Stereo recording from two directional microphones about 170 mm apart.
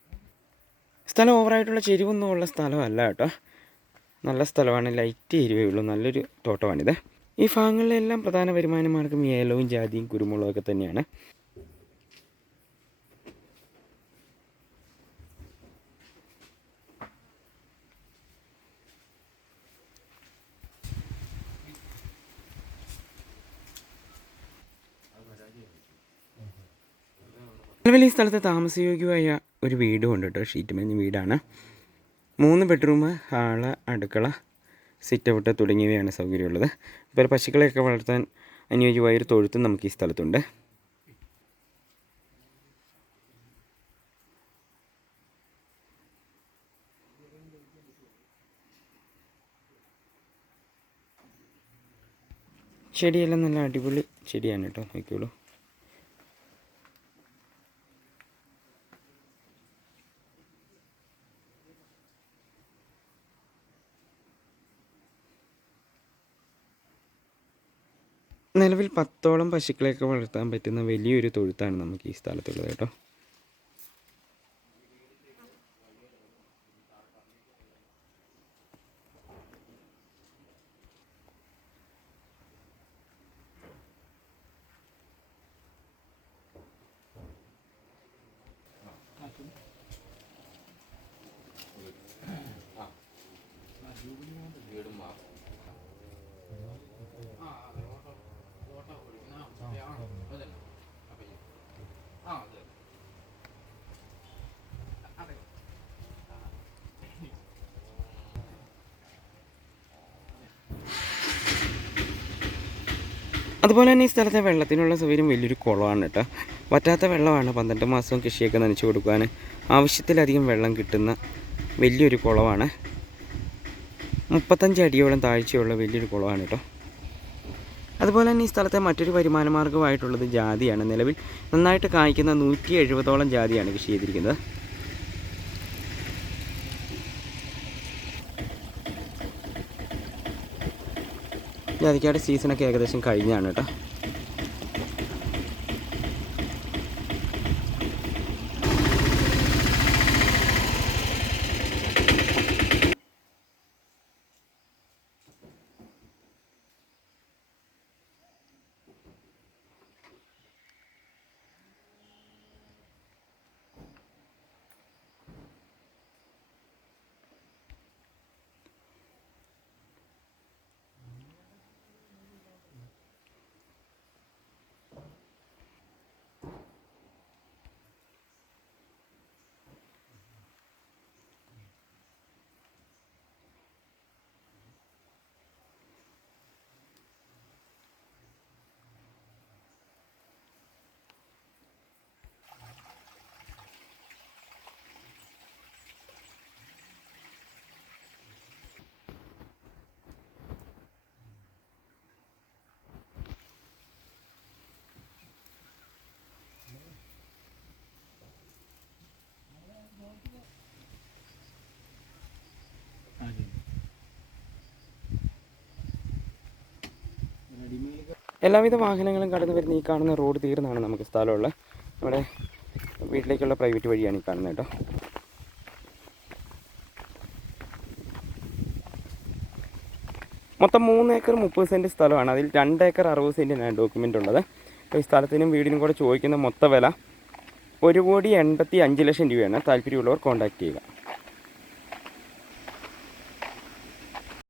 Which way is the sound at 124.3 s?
5° right (ahead or behind).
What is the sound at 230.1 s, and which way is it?
Speech, 5° right (ahead or behind).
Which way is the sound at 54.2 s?
10° right (ahead or behind).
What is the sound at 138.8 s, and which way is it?
Engine, 45° right (ahead or behind).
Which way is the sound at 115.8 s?
Centre (ahead or behind).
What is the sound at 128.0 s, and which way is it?
Speech, centre (ahead or behind).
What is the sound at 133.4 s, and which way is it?
Speech, 5° right (ahead or behind).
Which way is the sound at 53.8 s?
15° left (ahead or behind).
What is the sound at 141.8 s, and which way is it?
Speech, centre (ahead or behind).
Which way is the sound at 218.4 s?
5° right (ahead or behind).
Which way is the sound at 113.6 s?
5° right (ahead or behind).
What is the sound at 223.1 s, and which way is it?
Speech, centre (ahead or behind).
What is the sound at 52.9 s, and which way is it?
Speech, 10° right (ahead or behind).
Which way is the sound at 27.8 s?
10° right (ahead or behind).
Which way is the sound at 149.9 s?
35° left (ahead or behind).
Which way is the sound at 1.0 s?
5° right (ahead or behind).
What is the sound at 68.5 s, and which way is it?
Speech, centre (ahead or behind).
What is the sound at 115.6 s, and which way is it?
Speech, 10° left (ahead or behind).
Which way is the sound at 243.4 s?
Centre (ahead or behind).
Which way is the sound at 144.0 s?
45° right (ahead or behind).